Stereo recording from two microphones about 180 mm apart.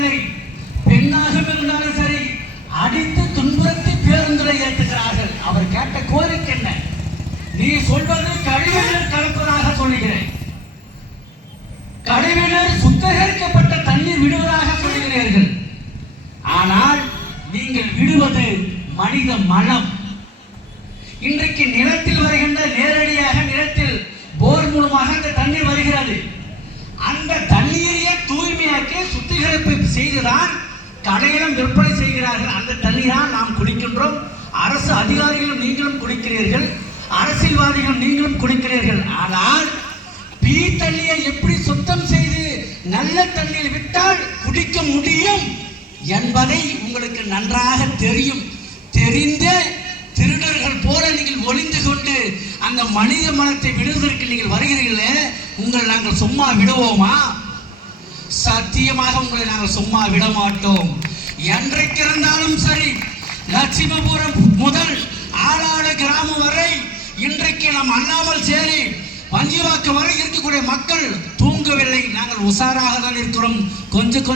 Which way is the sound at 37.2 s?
40° left (ahead or behind).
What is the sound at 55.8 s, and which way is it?
A man's voice, 55° left (ahead or behind).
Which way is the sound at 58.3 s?
55° left (ahead or behind).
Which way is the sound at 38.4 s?
45° left (ahead or behind).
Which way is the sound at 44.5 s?
55° left (ahead or behind).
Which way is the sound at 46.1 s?
55° left (ahead or behind).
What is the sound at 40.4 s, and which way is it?
Music, 55° left (ahead or behind).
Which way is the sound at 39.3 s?
40° left (ahead or behind).